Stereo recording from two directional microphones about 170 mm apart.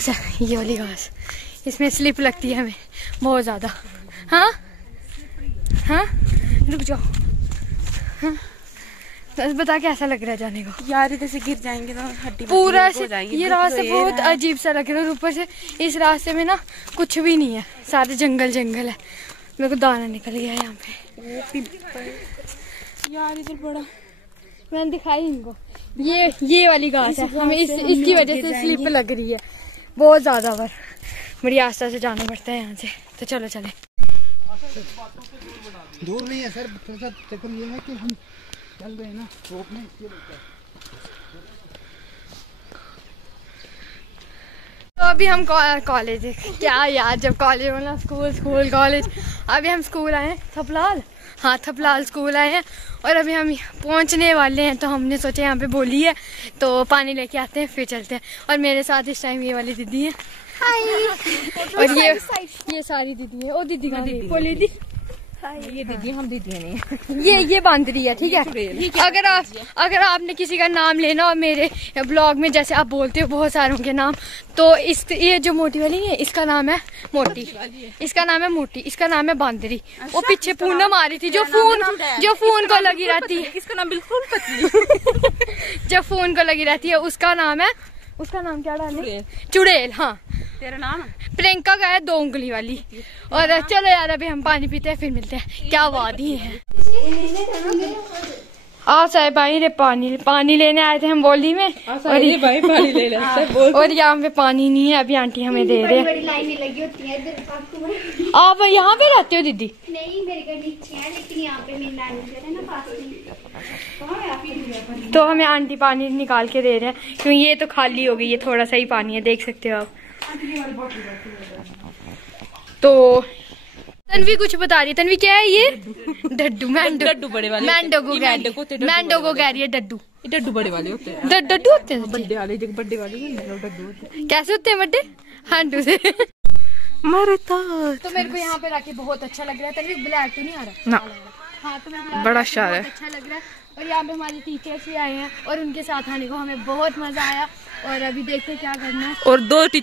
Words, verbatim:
ये वाली घास, इसमें स्लिप लगती है हमें बहुत ज़्यादा। हाँ हाँ रुक जाओ। हाँ तो बता कैसा लग रहा है जाने को? यार इधर से गिर जाएंगे तो हड्डी पूरा से ये रास्ता बहुत अजीब सा लग रहा है। और ऊपर से इस रास्ते में ना कुछ भी नहीं है, सारे जंगल जंगल है। मेरे को दाना निकल गया है यहाँ पे। यार इधर बड़ा मैंने दिखाई इनको, ये ये वाली घास है, हमें इस, इसकी वजह से स्लिप लग रही है बहुत ज्यादा। बार बड़ी आस्था से जाना पड़ता है यहाँ से। तो चलो चले। दूर नहीं है सर, थोड़ा सा चक्कर ये है कि हम चल रहे हैं ना रोप में, तो अभी हम कॉलेज क्या यार, जब कॉलेज मतलब स्कूल स्कूल कॉलेज। अभी हम स्कूल आए हैं थपलाल, हाँ थपलाल स्कूल आए हैं और अभी हम पहुंचने वाले हैं। तो हमने सोचा यहाँ पे बोली है तो पानी लेके आते हैं फिर चलते हैं। और मेरे साथ इस टाइम ये वाली दीदी है और ये ये सारी दीदी है। ओ दीदी का दीदी बोली दी, ये दीदी हम दीदी नहीं, ये ये बांदरी है। ठीक है, अगर आप अगर आपने किसी का नाम लेना और मेरे ब्लॉग में जैसे आप बोलते हो बहुत सारों के नाम, तो इस ये जो मोटी वाली है इसका नाम है मोटी, इसका नाम है मोटी, इसका नाम है बांदरी। वो पीछे पूनम आ रही थी जो फोन जो फोन को लगी रहती है, इसका नाम बिल्कुल पतली जो फोन को लगी रहती है उसका नाम है, उसका नाम क्या डाले? चुड़ैल। हाँ तेरा नाम? प्रियंका का है दो उंगली वाली। और चलो यार अभी हम पानी पीते हैं फिर मिलते हैं। क्या वादी है। आ साहब भाई रे पानी पानी लेने आए थे हम बोली में, और ये भाई पानी ले ले और यहाँ पे पानी नहीं है। अभी आंटी हमें दे रहे हैं। आप यहाँ पे रहते हो दीदी? नहीं मेरे घर नीचे है, लेकिन यहाँ पे मेरी नानी है ना पास में। तो हमें आंटी पानी निकाल के दे रहे हैं क्योंकि ये तो खाली हो गई है, थोड़ा सा ही पानी है, देख सकते हो आप। तो तन्वी कुछ बता रही है। तन्वी क्या है ये? डड्डू मैंडो डड्डू बड़े वाले मैंडो को मैंडो को कह रही है डड्डू। डड्डू बड़े वाले होते हैं, डड्डू होते हैं बड़े वाले, बड़े वाले डड्डू होते हैं। कैसे होते हैं बड्डे? हांडू से मरता। तो मेरे को यहाँ पे रख बहुत अच्छा लग रहा है। तन्वी ब्लैक तो नहीं आ रहा ना? हाँ तो मेरे बड़ा शार है, अच्छा लग रहा है। और यहाँ पे हमारे टीचर्स भी आए हैं और उनके साथ आने को हमें बहुत मजा आया। और अभी देखते क्या करना है। और दो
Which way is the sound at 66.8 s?
15° left (ahead or behind).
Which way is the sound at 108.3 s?
35° left (ahead or behind).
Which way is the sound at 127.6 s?
Centre (ahead or behind).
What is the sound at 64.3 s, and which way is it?
Speech, 40° left (ahead or behind).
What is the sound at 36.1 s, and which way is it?
Speech, 50° right (ahead or behind).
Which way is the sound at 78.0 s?
5° left (ahead or behind).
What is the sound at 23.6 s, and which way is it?
A woman's voice, 30° left (ahead or behind).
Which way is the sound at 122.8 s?
15° left (ahead or behind).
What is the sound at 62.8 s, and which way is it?
Speech, 25° left (ahead or behind).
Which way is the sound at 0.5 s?
15° right (ahead or behind).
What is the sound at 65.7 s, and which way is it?
Speech, 40° left (ahead or behind).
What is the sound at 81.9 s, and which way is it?
Speech, 25° left (ahead or behind).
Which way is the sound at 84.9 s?
30° left (ahead or behind).